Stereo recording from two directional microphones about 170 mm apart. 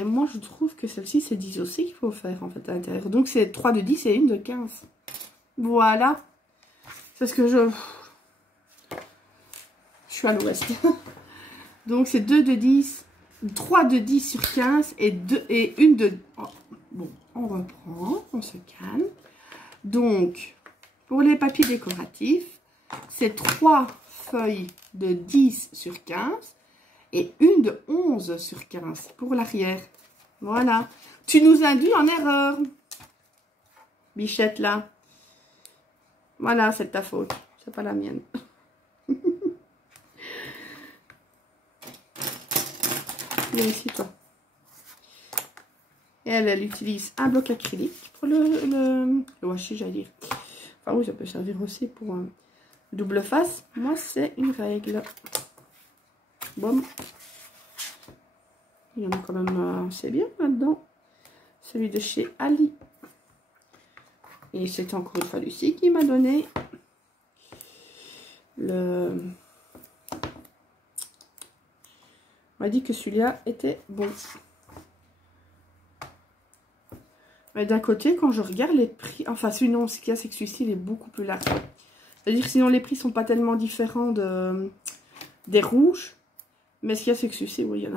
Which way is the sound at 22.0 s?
5° left (ahead or behind).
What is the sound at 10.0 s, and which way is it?
Speech, 25° left (ahead or behind).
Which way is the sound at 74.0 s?
Centre (ahead or behind).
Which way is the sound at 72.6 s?
20° left (ahead or behind).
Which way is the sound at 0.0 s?
10° left (ahead or behind).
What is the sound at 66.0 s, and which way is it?
Speech, 5° left (ahead or behind).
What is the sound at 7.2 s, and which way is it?
Speech, 10° left (ahead or behind).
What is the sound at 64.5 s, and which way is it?
Speech, 10° left (ahead or behind).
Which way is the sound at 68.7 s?
10° left (ahead or behind).